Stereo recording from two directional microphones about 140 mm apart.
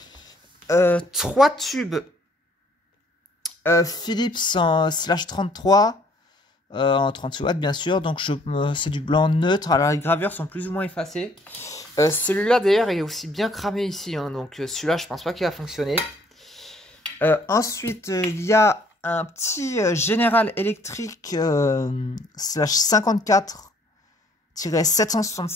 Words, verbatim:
Euh, trois tubes euh, Philips en slash trente-trois euh, en trente-six watts bien sûr. Donc euh, c'est du blanc neutre. Alors les gravures sont plus ou moins effacées. Euh, celui-là d'ailleurs est aussi bien cramé ici. Hein, donc euh, celui-là je pense pas qu'il va fonctionner. Euh, ensuite euh, il y a un petit euh, General Electric euh, slash cinquante-quatre sept cent soixante-seize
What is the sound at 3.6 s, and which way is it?
Speech, 25° left (ahead or behind).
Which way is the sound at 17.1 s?
15° left (ahead or behind).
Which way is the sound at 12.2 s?
10° left (ahead or behind).